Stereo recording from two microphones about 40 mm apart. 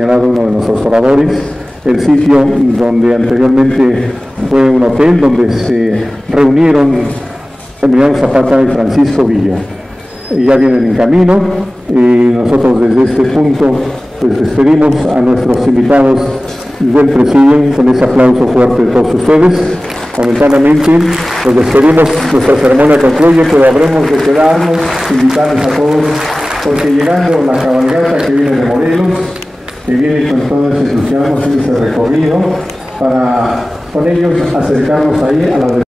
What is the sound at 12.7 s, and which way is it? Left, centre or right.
A man's voice, centre.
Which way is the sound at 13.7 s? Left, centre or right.
Centre.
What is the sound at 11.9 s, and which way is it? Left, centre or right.
A man's voice, right.